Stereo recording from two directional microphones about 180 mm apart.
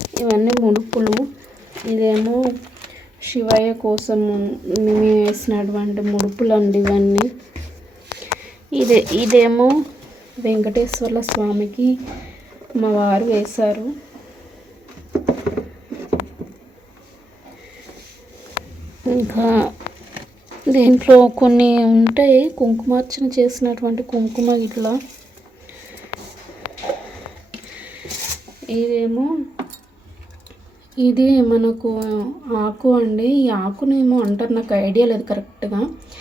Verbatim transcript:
ఇవన్నీ ముడుపులు. ఇదేమో శివయ్య కోసం మేము వేసినటువంటి ముడుపులు అండి ఇవన్నీ. ఇదే ఇదేమో వెంకటేశ్వర్ల స్వామికి మా వారు వేశారు. ఇంకా దీంట్లో కొన్ని ఉంటాయి కుంకుమార్చన చేసినటువంటి కుంకుమ ఇట్లా. ఇదేమో ఇది మనకు ఆకు అండి. ఈ ఆకునేమో అంటారు, నాకు ఐడియా లేదు కరెక్ట్గా.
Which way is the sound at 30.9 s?
25° left (ahead or behind).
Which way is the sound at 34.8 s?
20° left (ahead or behind).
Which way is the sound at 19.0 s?
10° right (ahead or behind).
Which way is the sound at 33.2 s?
25° left (ahead or behind).